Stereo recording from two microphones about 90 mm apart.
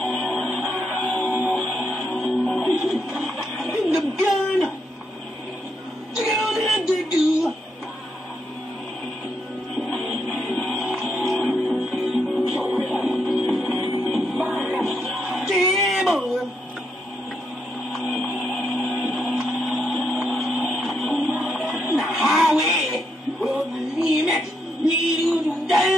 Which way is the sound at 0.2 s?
5° right (ahead or behind).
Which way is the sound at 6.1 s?
Centre (ahead or behind).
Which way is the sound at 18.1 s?
Centre (ahead or behind).